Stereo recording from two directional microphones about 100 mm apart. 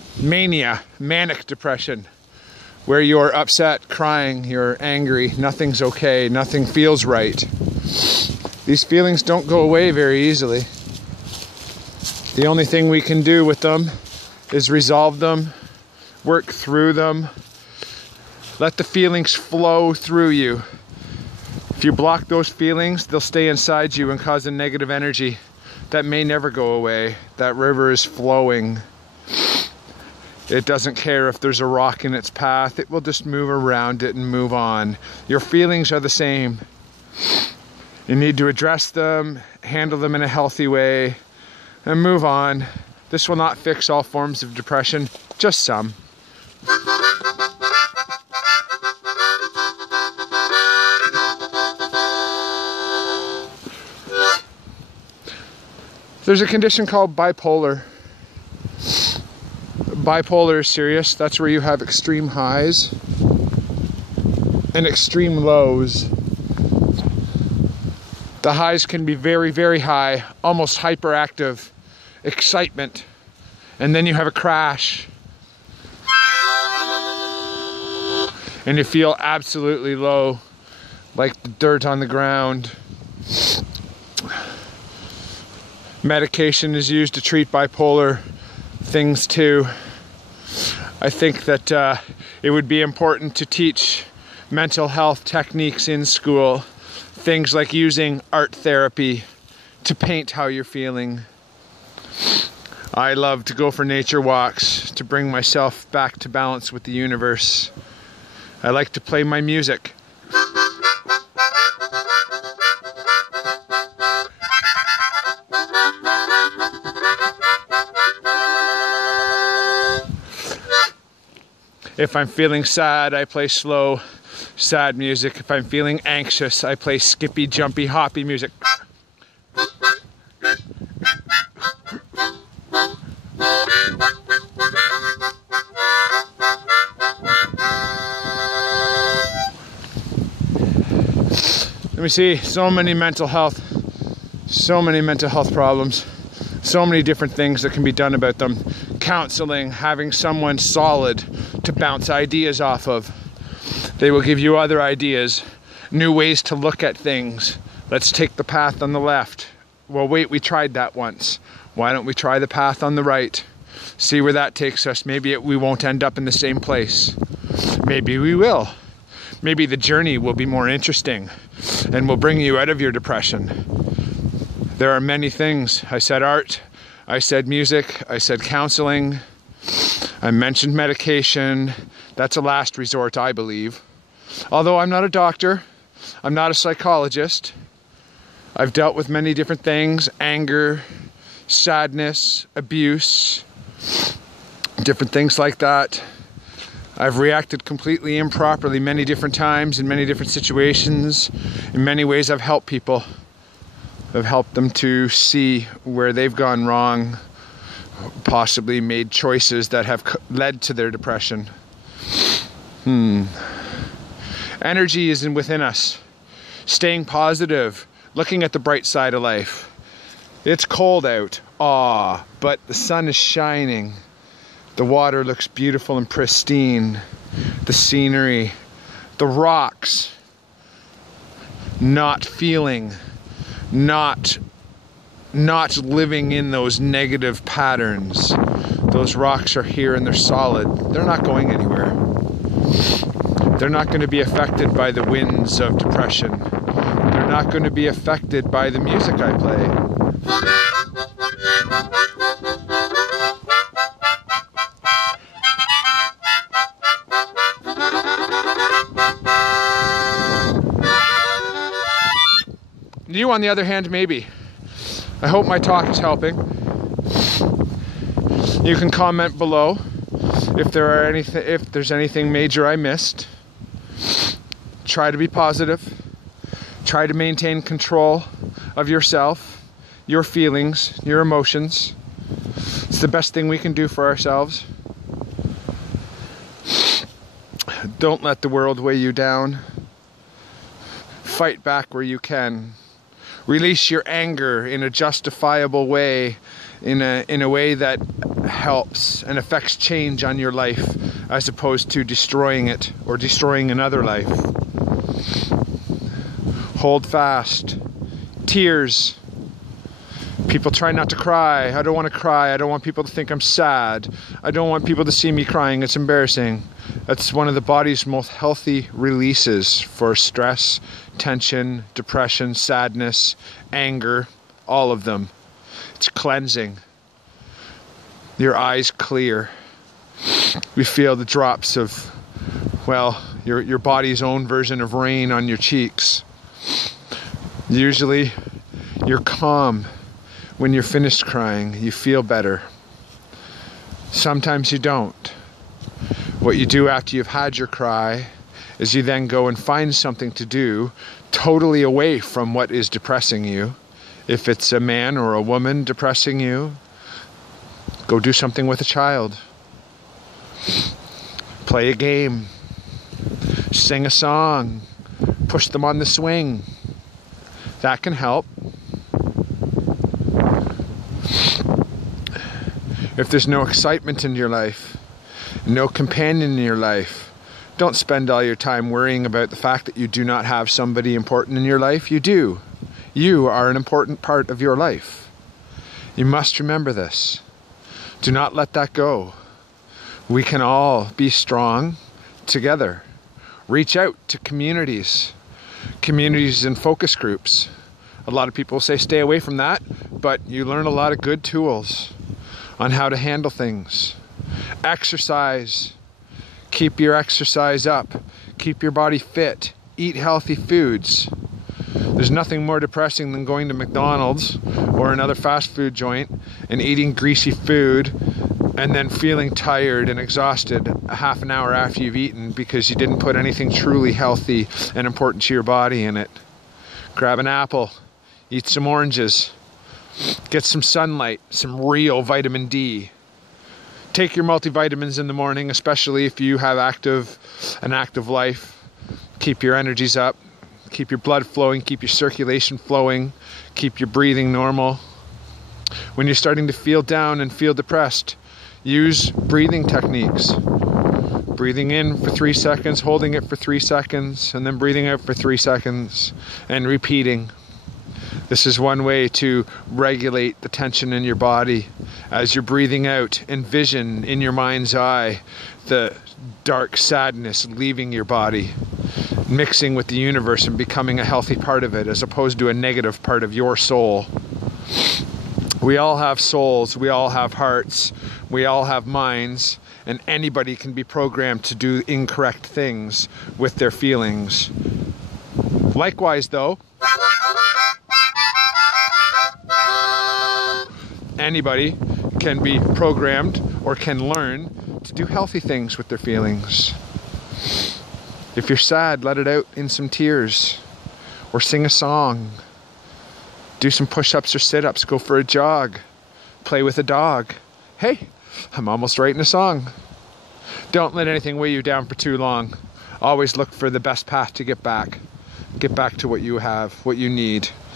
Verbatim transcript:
mania, manic depression, where you're upset, crying, you're angry, nothing's okay, nothing feels right. These feelings don't go away very easily. The only thing we can do with them is resolve them, work through them, let the feelings flow through you. If you block those feelings, they'll stay inside you and cause a negative energy that may never go away. That river is flowing. It doesn't care if there's a rock in its path. It will just move around it and move on. Your feelings are the same. You need to address them, handle them in a healthy way, and move on. This will not fix all forms of depression, just some. There's a condition called bipolar. Bipolar is serious. That's where you have extreme highs and extreme lows. The highs can be very, very high, almost hyperactive, excitement, and then you have a crash and you feel absolutely low, like the dirt on the ground. Medication is used to treat bipolar things too. I think that uh, it would be important to teach mental health techniques in school. Things like using art therapy to paint how you're feeling. I love to go for nature walks to bring myself back to balance with the universe. I like to play my music. If I'm feeling sad, I play slow, sad music. If I'm feeling anxious, I play skippy, jumpy, hoppy music. Let me see, so many mental health, so many mental health problems, so many different things that can be done about them. Counseling, having someone solid to bounce ideas off of. They will give you other ideas, new ways to look at things. Let's take the path on the left. Well, wait, we tried that once. Why don't we try the path on the right? See where that takes us. Maybe it, we won't end up in the same place. Maybe we will. Maybe the journey will be more interesting and will bring you out of your depression. There are many things. I said art, I said music, I said counseling, I mentioned medication. That's a last resort, I believe. Although I'm not a doctor, I'm not a psychologist. I've dealt with many different things, anger, sadness, abuse, different things like that. I've reacted completely improperly many different times in many different situations. In many ways I've helped people. I've helped them to see where they've gone wrong, possibly made choices that have led to their depression. Hmm. Energy is in within us. Staying positive, looking at the bright side of life. It's cold out, ah, but the sun is shining. The water looks beautiful and pristine. The scenery, the rocks, not feeling, not, not living in those negative patterns. Those rocks are here and they're solid. They're not going anywhere. They're not going to be affected by the winds of depression. They're not going to be affected by the music I play. You, on the other hand, maybe. I hope my talk is helping. You can comment below if there are anything, if there's anything major I missed. Try to be positive. Try to maintain control of yourself, your feelings, your emotions. It's the best thing we can do for ourselves. Don't let the world weigh you down. Fight back where you can. Release your anger in a justifiable way, in a in a way that helps and affects change on your life, as opposed to destroying it or destroying another life. Hold fast. Tears. People try not to cry. I don't want to cry. I don't want people to think I'm sad. I don't want people to see me crying. It's embarrassing. That's one of the body's most healthy releases for stress, tension, depression, sadness, anger, all of them. It's cleansing. Your eyes clear. You feel the drops of, well, your, your body's own version of rain on your cheeks. Usually, you're calm. When you're finished crying, you feel better. Sometimes you don't. What you do after you've had your cry is you then go and find something to do totally away from what is depressing you. If it's a man or a woman depressing you, go do something with a child. Play a game. Sing a song. Push them on the swing. That can help. If there's no excitement in your life, no companion in your life, don't spend all your time worrying about the fact that you do not have somebody important in your life. You do. You are an important part of your life. You must remember this. Do not let that go. We can all be strong together. Reach out to communities, communities and focus groups. A lot of people say stay away from that, but you learn a lot of good tools on how to handle things. Exercise. Keep your exercise up. Keep your body fit. Eat healthy foods. There's nothing more depressing than going to McDonald's or another fast food joint and eating greasy food and then feeling tired and exhausted a half an hour after you've eaten because you didn't put anything truly healthy and important to your body in it. Grab an apple. Eat some oranges. Get some sunlight, some real vitamin D. Take your multivitamins in the morning, especially if you have active, an active life. Keep your energies up. Keep your blood flowing. Keep your circulation flowing. Keep your breathing normal. When you're starting to feel down and feel depressed, use breathing techniques. Breathing in for three seconds, holding it for three seconds, and then breathing out for three seconds, and repeating. This is one way to regulate the tension in your body. As you're breathing out, envision in your mind's eye the dark sadness leaving your body, mixing with the universe and becoming a healthy part of it as opposed to a negative part of your soul. We all have souls, we all have hearts, we all have minds, and anybody can be programmed to do incorrect things with their feelings. Likewise though, anybody can be programmed or can learn to do healthy things with their feelings. If you're sad, let it out in some tears, or sing a song, do some push-ups or sit-ups, go for a jog, play with a dog. Hey, I'm almost writing a song. Don't let anything weigh you down for too long. Always look for the best path to get back. Get back to what you have, what you need.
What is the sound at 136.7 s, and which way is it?
Harmonica, 10° right (ahead or behind).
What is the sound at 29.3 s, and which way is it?
Snort, 10° left (ahead or behind).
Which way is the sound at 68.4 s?
20° right (ahead or behind).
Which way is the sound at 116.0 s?
15° right (ahead or behind).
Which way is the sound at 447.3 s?
10° left (ahead or behind).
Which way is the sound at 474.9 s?
5° right (ahead or behind).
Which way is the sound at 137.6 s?
25° right (ahead or behind).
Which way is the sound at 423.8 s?
15° left (ahead or behind).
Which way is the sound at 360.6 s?
Centre (ahead or behind).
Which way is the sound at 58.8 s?
45° right (ahead or behind).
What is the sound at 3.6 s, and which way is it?
Speech, 25° right (ahead or behind).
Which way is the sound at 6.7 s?
25° right (ahead or behind).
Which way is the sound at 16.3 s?
25° left (ahead or behind).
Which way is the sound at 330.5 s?
10° left (ahead or behind).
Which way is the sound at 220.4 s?
40° left (ahead or behind).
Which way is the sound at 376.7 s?
15° left (ahead or behind).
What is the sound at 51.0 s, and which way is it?
Harmonica, 5° left (ahead or behind).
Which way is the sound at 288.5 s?
25° left (ahead or behind).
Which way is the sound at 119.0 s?
15° right (ahead or behind).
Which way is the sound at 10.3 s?
30° right (ahead or behind).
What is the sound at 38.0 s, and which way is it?
Speech, 30° left (ahead or behind).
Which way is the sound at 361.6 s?
25° left (ahead or behind).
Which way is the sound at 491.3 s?
20° left (ahead or behind).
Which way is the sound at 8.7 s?
40° right (ahead or behind).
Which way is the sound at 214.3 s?
10° left (ahead or behind).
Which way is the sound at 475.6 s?
15° left (ahead or behind).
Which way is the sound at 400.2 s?
20° left (ahead or behind).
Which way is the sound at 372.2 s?
20° left (ahead or behind).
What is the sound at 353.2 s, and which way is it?
Speech, 10° left (ahead or behind).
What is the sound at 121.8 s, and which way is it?
Speech, 5° right (ahead or behind).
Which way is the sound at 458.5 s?
10° left (ahead or behind).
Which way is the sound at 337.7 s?
15° left (ahead or behind).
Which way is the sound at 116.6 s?
10° right (ahead or behind).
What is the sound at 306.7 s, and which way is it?
Speech, 20° left (ahead or behind).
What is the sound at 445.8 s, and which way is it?
Speech, 10° left (ahead or behind).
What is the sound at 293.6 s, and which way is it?
Speech, 5° left (ahead or behind).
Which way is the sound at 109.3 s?
5° left (ahead or behind).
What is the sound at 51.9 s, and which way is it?
Music, 25° left (ahead or behind).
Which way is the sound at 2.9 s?
20° right (ahead or behind).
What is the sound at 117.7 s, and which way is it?
Harmonica, 5° right (ahead or behind).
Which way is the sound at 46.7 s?
10° left (ahead or behind).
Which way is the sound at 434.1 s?
10° left (ahead or behind).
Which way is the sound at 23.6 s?
25° left (ahead or behind).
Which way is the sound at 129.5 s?
10° right (ahead or behind).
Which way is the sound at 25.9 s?
25° left (ahead or behind).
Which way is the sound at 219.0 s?
10° left (ahead or behind).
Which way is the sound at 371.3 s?
5° right (ahead or behind).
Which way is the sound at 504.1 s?
10° left (ahead or behind).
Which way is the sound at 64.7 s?
40° right (ahead or behind).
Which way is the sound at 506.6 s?
30° left (ahead or behind).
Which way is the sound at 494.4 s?
15° left (ahead or behind).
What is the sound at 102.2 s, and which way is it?
Sniff, 15° right (ahead or behind).